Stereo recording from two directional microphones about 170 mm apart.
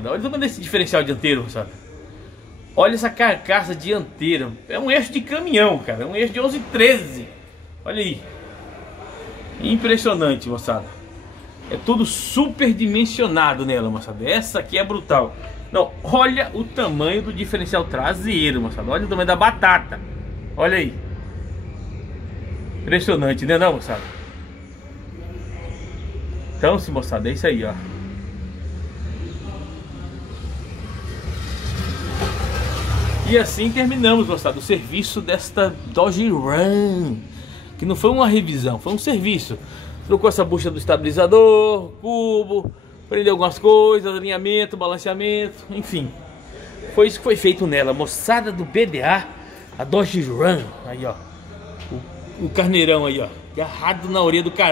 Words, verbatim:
Olha o tamanho desse diferencial dianteiro, sabe? Olha essa carcaça dianteira. É um eixo de caminhão, cara. É um eixo de onze treze. Olha aí. Impressionante, moçada. É tudo super dimensionado nela, moçada. Essa aqui é brutal. Não, olha o tamanho do diferencial traseiro, moçada. Olha o tamanho da batata. Olha aí. Impressionante, né não, moçada? Então, se moçada, é isso aí, ó. E assim terminamos, moçada, o serviço desta Dodge Ram. Que não foi uma revisão, foi um serviço. Trocou essa bucha do estabilizador, cubo, prendeu algumas coisas, alinhamento, balanceamento, enfim. Foi isso que foi feito nela, moçada do B D A, a Dodge Ram. Aí, ó, o, o carneirão aí, ó, agarrado na orelha do carro.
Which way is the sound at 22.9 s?
5° left (ahead or behind).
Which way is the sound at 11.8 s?
20° left (ahead or behind).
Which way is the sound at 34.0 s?
30° left (ahead or behind).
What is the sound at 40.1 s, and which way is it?
Speech, 20° left (ahead or behind).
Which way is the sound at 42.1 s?
35° left (ahead or behind).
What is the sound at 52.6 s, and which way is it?
A man's voice, 30° left (ahead or behind).